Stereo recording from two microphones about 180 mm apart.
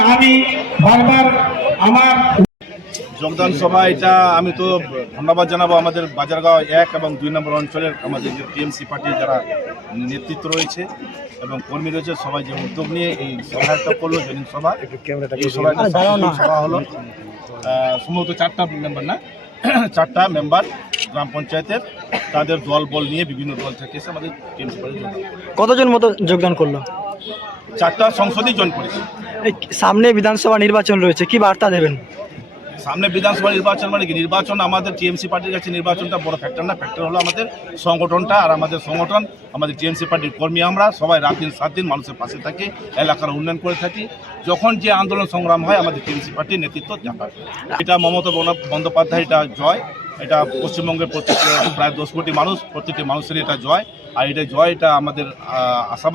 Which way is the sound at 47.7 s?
10° right (ahead or behind).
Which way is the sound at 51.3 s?
15° left (ahead or behind).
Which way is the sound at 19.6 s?
10° right (ahead or behind).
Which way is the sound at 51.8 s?
Centre (ahead or behind).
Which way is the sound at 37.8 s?
5° right (ahead or behind).